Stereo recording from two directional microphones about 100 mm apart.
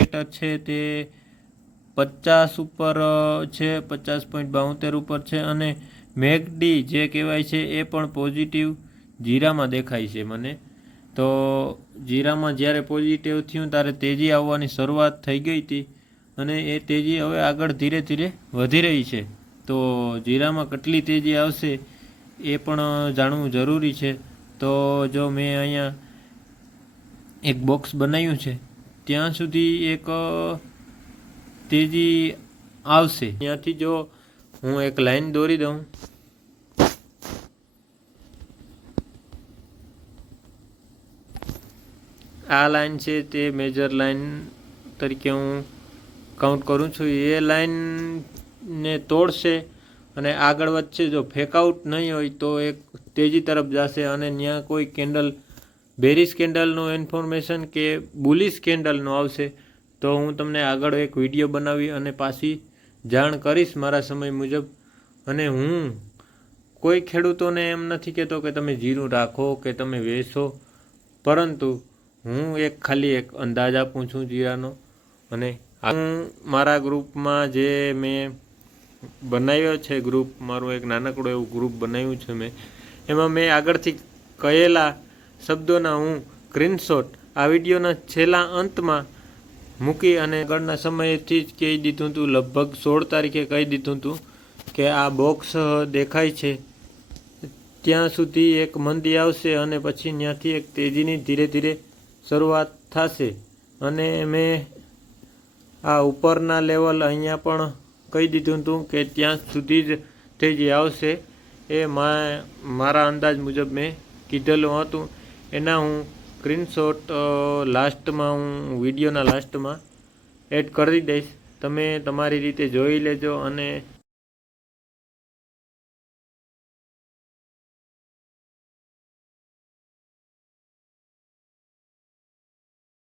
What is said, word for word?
છે તે પચાસ ઉપર છે, પચાસ પોઈન્ટ બાવતેર ઉપર છે અને મેકડી જે કહેવાય છે એ પણ પોઝિટિવ જીરામાં દેખાય છે મને. તો જીરામાં જ્યારે પોઝિટિવ થયું ત્યારે તેજી આવવાની શરૂઆત થઈ ગઈ હતી અને એ તેજી હવે આગળ ધીરે ધીરે વધી રહી છે. તો જીરામાં કેટલી તેજી આવશે એ પણ જાણવું જરૂરી છે. તો જો મેં અહીંયા એક બોક્સ બનાવ્યું છે ત્યાં સુધી એક તેજી આવશે. ત્યાંથી જો હું એક લાઈન દોરી દઉં આ લાઈન છે તે મેજર લાઈન તરીકે હું કાઉન્ટ કરું છું. એ લાઈનને તોડશે અને આગળ વધશે. જો ફેકઆઉટ નહીં હોય તો એક તેજી તરફ જશે અને ત્યાં કોઈ કેન્ડલ બેરિશ કેન્ડલનું ઇન્ફોર્મેશન કે બુલિશ કેન્ડલનું આવશે તો હું તમને આગળ એક વિડીયો બનાવી અને પાછી જાણ કરીશ મારા સમય મુજબ. અને હું કોઈ ખેડૂતોને એમ નથી કહેતો કે તમે જીરું રાખો કે તમે વેચો, પરંતુ હું એક ખાલી એક અંદાજ આપું છું જીરાનો. અને હું મારા ગ્રુપમાં જે મેં બનાવ્યો છે ગ્રુપ, મારું એક નાનકડું એવું ગ્રુપ બનાવ્યું છે મેં, એમાં મેં આગળથી કહેલા શબ્દોના હું સ્ક્રીનશોટ આ વિડીયોના છેલ્લા અંતમાં મૂકી અને આગળના સમયથી જ કહી દીધું હતું, લગભગ સોળ તારીખે કહી દીધું હતું કે આ બોક્સ દેખાય છે ત્યાં સુધી એક મંદી આવશે અને પછી ત્યાંથી એક તેજીની ધીરે ધીરે શરૂઆત થશે. અને મેં આ ઉપરના લેવલ અહીંયા પણ કહી દીધું હતું કે ત્યાં સુધી જ તેજી આવશે. એ મારા અંદાજ મુજબ મેં કીધેલું હતું. એના હું સ્ક્રીનશોટ લાસ્ટમાં હું વિડીયોના લાસ્ટમાં એડ કરી દઈશ. તમે તમારી રીતે જોઈ લેજો. અને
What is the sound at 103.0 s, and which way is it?
Speech, 20° left (ahead or behind).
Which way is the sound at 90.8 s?
10° left (ahead or behind).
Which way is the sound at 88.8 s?
Centre (ahead or behind).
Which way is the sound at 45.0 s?
Centre (ahead or behind).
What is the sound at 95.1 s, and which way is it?
A man's voice, centre (ahead or behind).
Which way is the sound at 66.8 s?
5° left (ahead or behind).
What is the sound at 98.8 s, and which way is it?
Speech, 15° left (ahead or behind).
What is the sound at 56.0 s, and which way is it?
Speech, centre (ahead or behind).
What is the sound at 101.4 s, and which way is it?
Speech, 30° left (ahead or behind).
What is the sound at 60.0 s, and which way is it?
Speech, 20° left (ahead or behind).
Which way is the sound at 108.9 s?
10° left (ahead or behind).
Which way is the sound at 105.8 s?
25° left (ahead or behind).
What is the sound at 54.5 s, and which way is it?
Speech, 40° left (ahead or behind).